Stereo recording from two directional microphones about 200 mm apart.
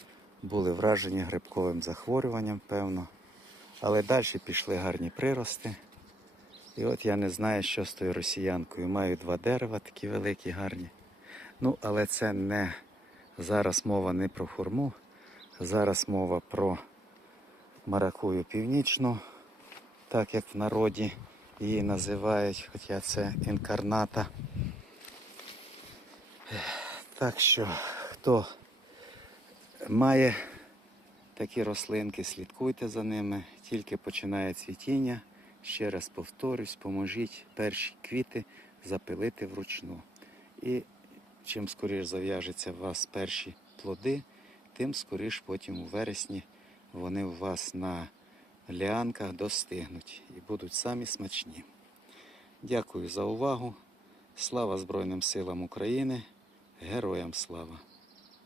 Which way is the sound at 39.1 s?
10° right (ahead or behind).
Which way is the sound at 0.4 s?
20° right (ahead or behind).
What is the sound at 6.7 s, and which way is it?
Speech, 10° right (ahead or behind).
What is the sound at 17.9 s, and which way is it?
Speech, 15° right (ahead or behind).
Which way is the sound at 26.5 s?
Centre (ahead or behind).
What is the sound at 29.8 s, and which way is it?
Speech, 10° right (ahead or behind).